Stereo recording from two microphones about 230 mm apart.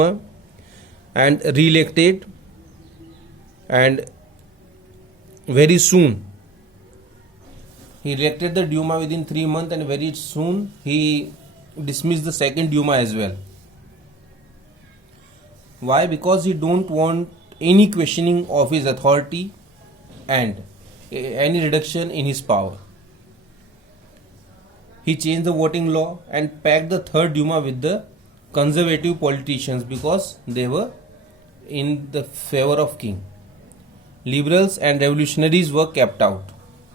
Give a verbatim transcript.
and re-elected, and very soon he elected the Duma within three months, and very soon he dismissed the second Duma as well. Why? Because he don't want any questioning of his authority and any reduction in his power. He changed the voting law and packed the third Duma with the conservative politicians because they were in the favor of king. Liberals and revolutionaries were kept out.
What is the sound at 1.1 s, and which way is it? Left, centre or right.
A man's voice, right.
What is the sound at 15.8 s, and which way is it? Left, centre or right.
Speech, right.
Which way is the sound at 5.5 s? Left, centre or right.
Right.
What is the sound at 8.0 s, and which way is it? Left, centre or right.
Speech, centre.